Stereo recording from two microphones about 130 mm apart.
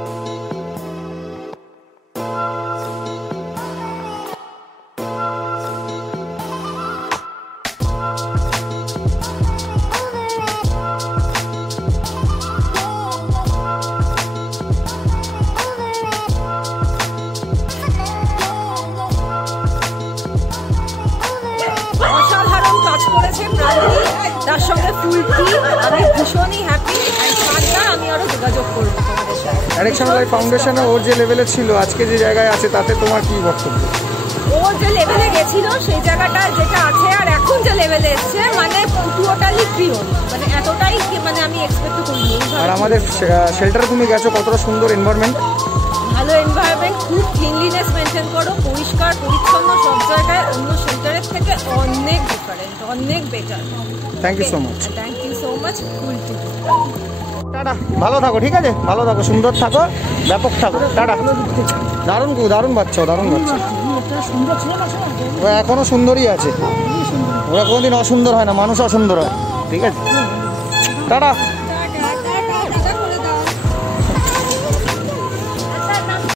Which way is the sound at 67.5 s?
30° right (ahead or behind).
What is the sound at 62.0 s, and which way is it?
Speech, 30° right (ahead or behind).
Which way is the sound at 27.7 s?
10° right (ahead or behind).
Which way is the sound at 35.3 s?
Centre (ahead or behind).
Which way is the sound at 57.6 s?
Centre (ahead or behind).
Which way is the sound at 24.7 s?
Centre (ahead or behind).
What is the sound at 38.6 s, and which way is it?
Music, centre (ahead or behind).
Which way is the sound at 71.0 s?
20° right (ahead or behind).